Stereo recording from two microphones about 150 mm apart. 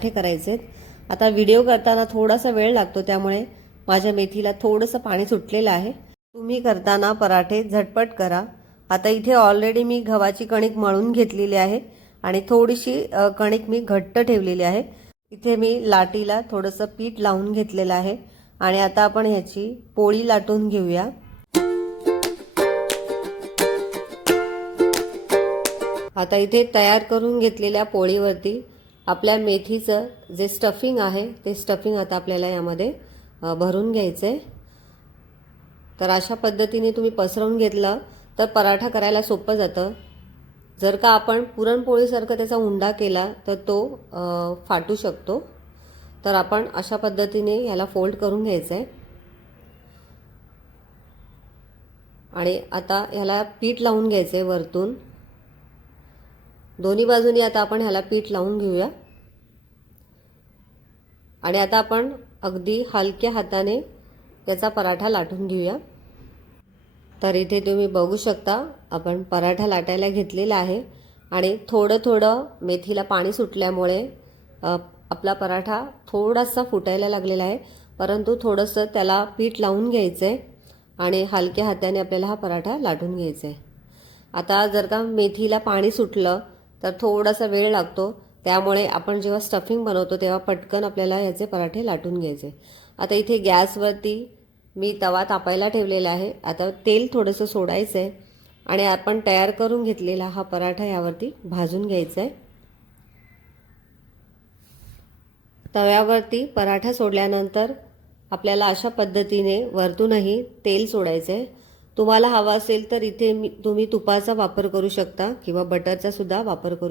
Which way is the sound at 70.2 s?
35° right (ahead or behind).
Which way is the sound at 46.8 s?
30° right (ahead or behind).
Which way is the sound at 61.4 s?
35° right (ahead or behind).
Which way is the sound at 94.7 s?
25° right (ahead or behind).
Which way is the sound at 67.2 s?
40° right (ahead or behind).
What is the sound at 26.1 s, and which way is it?
A woman's voice, 40° right (ahead or behind).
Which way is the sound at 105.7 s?
45° right (ahead or behind).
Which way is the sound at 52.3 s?
35° right (ahead or behind).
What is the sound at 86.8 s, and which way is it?
A woman's voice, 25° right (ahead or behind).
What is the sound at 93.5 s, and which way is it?
A woman's voice, 40° right (ahead or behind).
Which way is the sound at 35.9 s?
35° right (ahead or behind).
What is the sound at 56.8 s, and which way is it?
A woman's voice, 30° right (ahead or behind).